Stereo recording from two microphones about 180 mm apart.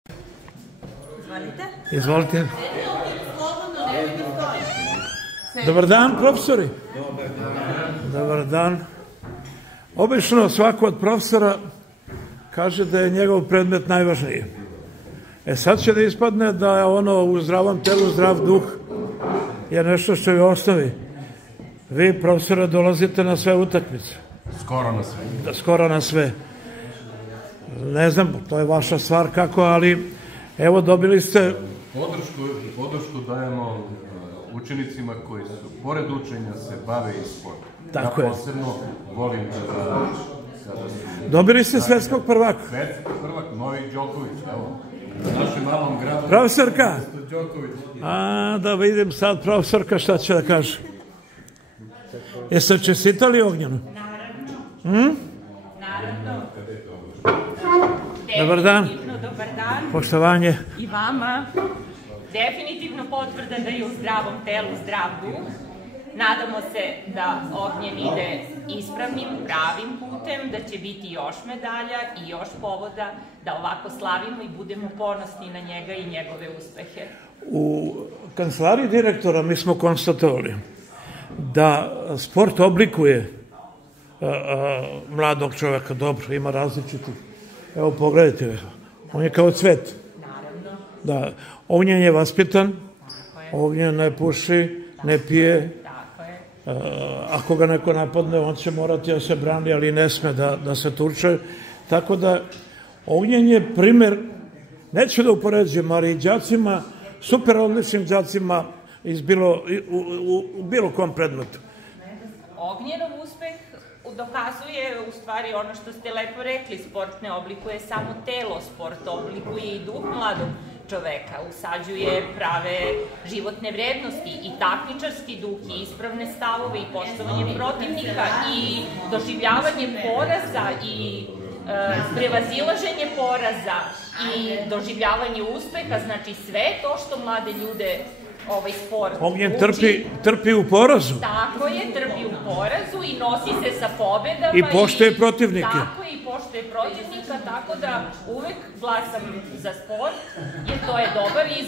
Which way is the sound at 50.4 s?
25° right (ahead or behind).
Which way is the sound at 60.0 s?
15° left (ahead or behind).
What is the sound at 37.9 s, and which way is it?
A man's voice, 10° right (ahead or behind).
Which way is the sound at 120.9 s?
Centre (ahead or behind).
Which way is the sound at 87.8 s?
20° right (ahead or behind).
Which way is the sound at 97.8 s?
35° right (ahead or behind).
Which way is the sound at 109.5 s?
10° right (ahead or behind).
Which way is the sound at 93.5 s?
20° right (ahead or behind).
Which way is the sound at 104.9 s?
10° right (ahead or behind).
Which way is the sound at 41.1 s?
20° right (ahead or behind).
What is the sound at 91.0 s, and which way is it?
Speech, 10° left (ahead or behind).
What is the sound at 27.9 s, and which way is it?
A man's voice, centre (ahead or behind).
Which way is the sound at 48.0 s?
10° right (ahead or behind).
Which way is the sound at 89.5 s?
15° left (ahead or behind).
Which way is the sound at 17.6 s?
20° right (ahead or behind).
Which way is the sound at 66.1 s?
5° right (ahead or behind).